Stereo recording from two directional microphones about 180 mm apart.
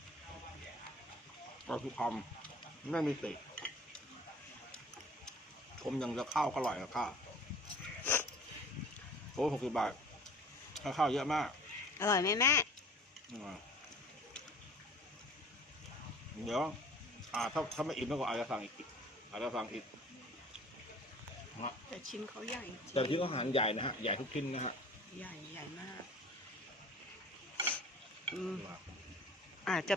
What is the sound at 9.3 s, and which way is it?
Speech, centre (ahead or behind).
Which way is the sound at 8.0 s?
10° left (ahead or behind).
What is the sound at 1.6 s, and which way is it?
Speech, 5° left (ahead or behind).